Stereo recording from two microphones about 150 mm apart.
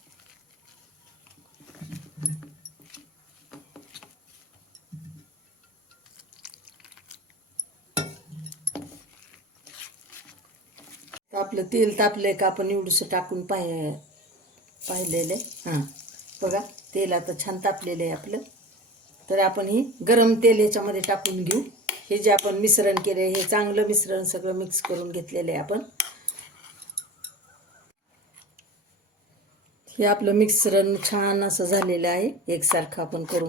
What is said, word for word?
आपलं तेल तापलंय का आपण एवढंसं टाकून पाय पाहिलेलं आहे. हां बघा तेल आता छान तापलेलं आहे आपलं. तर आपण ही गरम तेल ह्याच्यामध्ये टाकून घेऊ. हे जे आपण मिश्रण केले हे चांगलं मिश्रण सगळं मिक्स करून घेतलेलं आहे आपण. हे आपलं मिश्रण छान असं झालेलं आहे. एकसारखं आपण करून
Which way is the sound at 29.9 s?
70° right (ahead or behind).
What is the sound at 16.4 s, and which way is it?
Speech, 70° right (ahead or behind).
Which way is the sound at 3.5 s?
Centre (ahead or behind).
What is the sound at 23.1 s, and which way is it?
Speech, 65° right (ahead or behind).